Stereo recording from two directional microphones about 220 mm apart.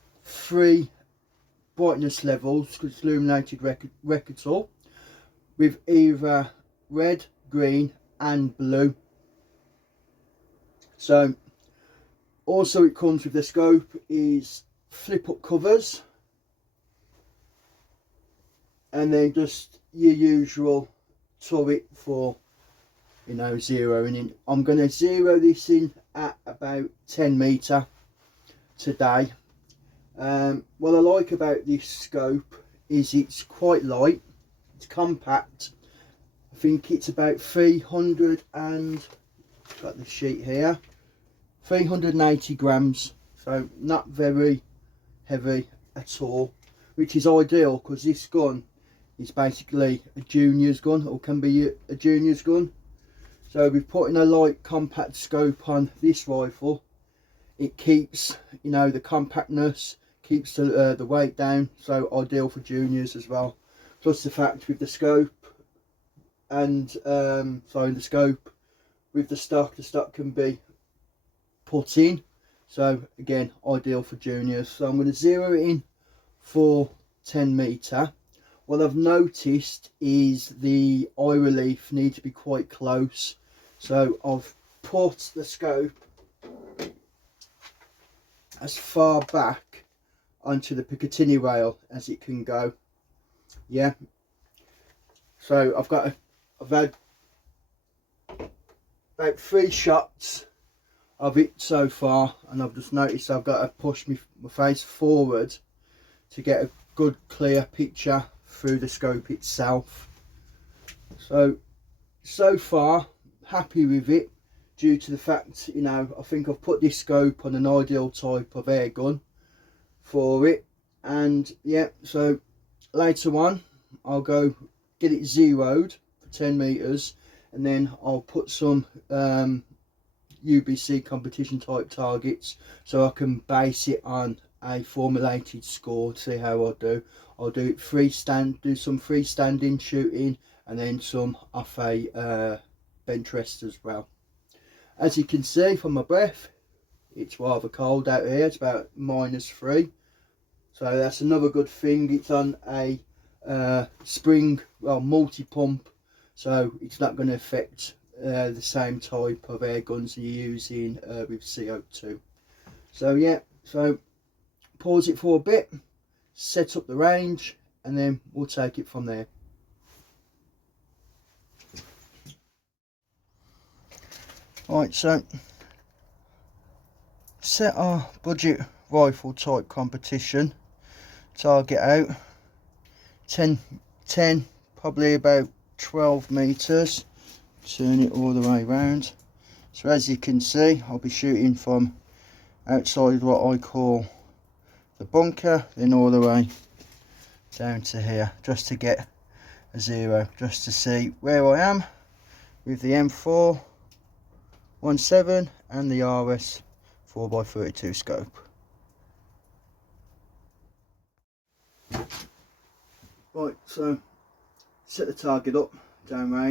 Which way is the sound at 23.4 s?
20° right (ahead or behind).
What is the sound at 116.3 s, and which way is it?
Speech, 20° right (ahead or behind).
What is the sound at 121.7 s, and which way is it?
Speech, 25° right (ahead or behind).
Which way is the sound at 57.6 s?
25° right (ahead or behind).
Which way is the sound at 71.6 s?
25° right (ahead or behind).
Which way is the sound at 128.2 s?
20° right (ahead or behind).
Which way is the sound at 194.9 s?
15° right (ahead or behind).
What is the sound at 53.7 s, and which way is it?
Speech, 20° right (ahead or behind).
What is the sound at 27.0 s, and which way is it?
Speech, 20° right (ahead or behind).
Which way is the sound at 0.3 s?
20° right (ahead or behind).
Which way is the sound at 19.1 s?
15° right (ahead or behind).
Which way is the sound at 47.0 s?
15° right (ahead or behind).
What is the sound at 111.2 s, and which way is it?
Speech, 20° right (ahead or behind).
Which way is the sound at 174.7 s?
15° right (ahead or behind).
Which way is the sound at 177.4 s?
10° right (ahead or behind).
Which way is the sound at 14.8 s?
20° right (ahead or behind).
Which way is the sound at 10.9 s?
15° right (ahead or behind).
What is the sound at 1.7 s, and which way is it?
Speech, 20° right (ahead or behind).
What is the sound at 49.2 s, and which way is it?
Speech, 20° right (ahead or behind).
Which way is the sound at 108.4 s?
15° right (ahead or behind).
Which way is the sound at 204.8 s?
15° right (ahead or behind).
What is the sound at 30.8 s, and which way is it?
Speech, 20° right (ahead or behind).